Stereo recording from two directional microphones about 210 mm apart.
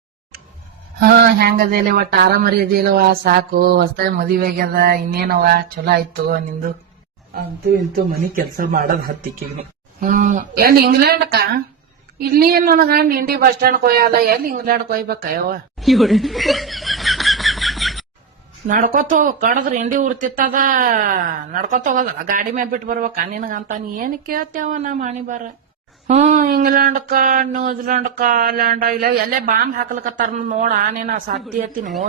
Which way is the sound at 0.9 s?
50° right (ahead or behind).